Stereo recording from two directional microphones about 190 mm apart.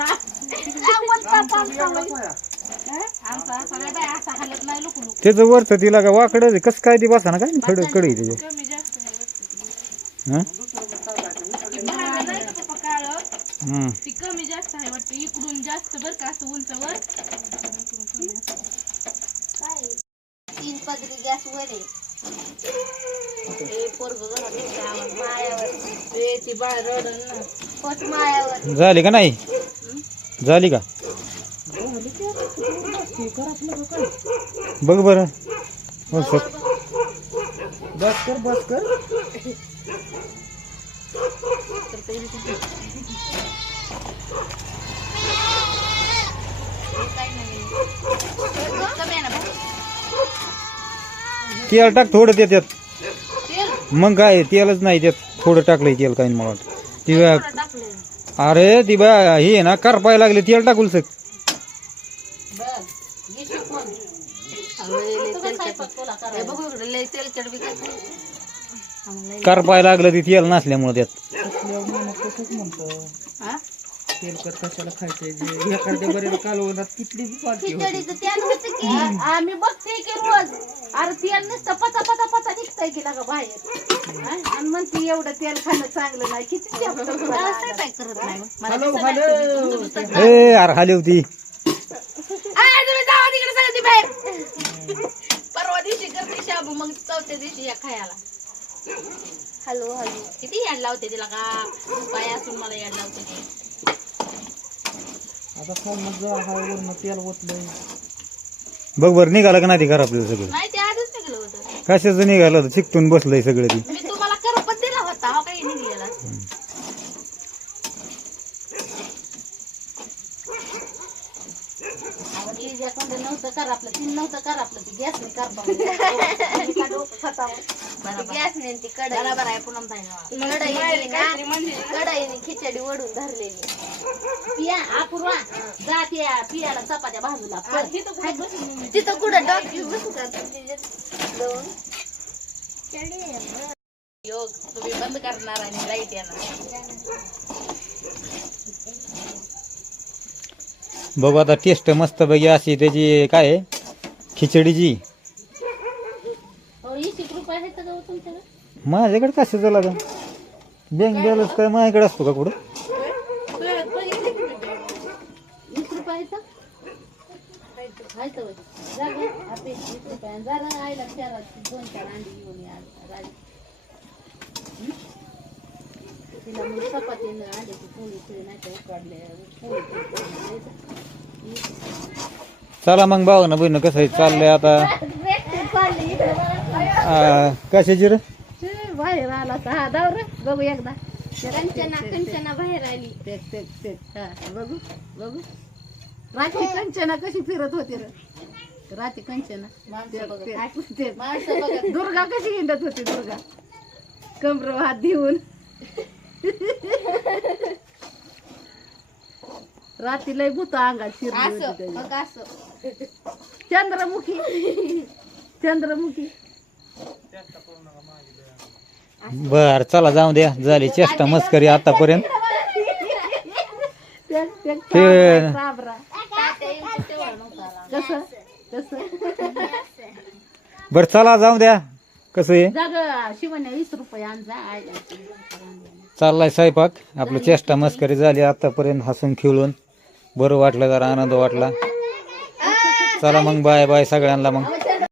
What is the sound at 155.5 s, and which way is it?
Dog, 40° left (ahead or behind).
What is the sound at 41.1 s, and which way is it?
Bow-wow, 35° left (ahead or behind).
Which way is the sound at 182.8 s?
10° right (ahead or behind).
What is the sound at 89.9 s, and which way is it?
Speech, 10° right (ahead or behind).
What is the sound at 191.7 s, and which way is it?
A woman's voice, 50° left (ahead or behind).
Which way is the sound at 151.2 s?
Centre (ahead or behind).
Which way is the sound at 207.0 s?
25° left (ahead or behind).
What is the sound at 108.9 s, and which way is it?
Speech, 15° right (ahead or behind).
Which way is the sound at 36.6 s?
30° left (ahead or behind).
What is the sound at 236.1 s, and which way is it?
Speech, centre (ahead or behind).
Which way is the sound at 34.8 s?
15° right (ahead or behind).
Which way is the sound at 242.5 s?
40° right (ahead or behind).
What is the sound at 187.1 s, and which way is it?
Speech, 10° right (ahead or behind).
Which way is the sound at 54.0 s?
10° right (ahead or behind).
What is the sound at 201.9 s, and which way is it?
Speech, 25° right (ahead or behind).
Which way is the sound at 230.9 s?
10° right (ahead or behind).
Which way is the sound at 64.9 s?
30° left (ahead or behind).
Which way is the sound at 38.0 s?
50° right (ahead or behind).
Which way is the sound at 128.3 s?
5° right (ahead or behind).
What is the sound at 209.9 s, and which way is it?
Speech, centre (ahead or behind).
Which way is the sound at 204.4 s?
25° right (ahead or behind).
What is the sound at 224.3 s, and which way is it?
Speech, centre (ahead or behind).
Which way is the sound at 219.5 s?
Centre (ahead or behind).